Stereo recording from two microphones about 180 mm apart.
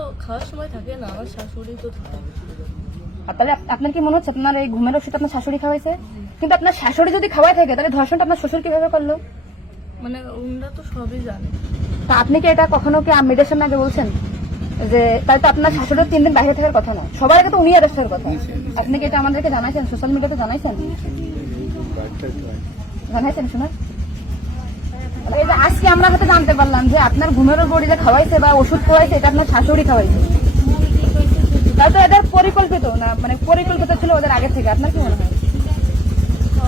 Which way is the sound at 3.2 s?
35° left (ahead or behind).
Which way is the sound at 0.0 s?
Centre (ahead or behind).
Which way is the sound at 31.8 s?
35° left (ahead or behind).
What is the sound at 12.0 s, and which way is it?
Speech, 35° left (ahead or behind).